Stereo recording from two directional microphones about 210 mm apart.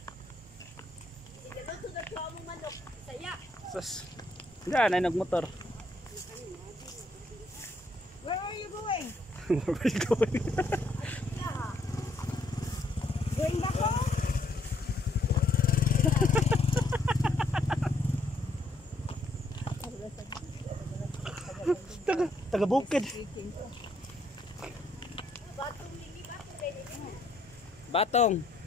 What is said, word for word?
Ilaluto na ito ang manok. Saya. Sus. Yan ay nagmotor. Where are you going? Where are you going? Yeah. Going back home? Taga, taga bukid. Batong.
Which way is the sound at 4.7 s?
5° left (ahead or behind).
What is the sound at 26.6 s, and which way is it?
Children playing, 45° left (ahead or behind).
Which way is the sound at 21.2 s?
5° right (ahead or behind).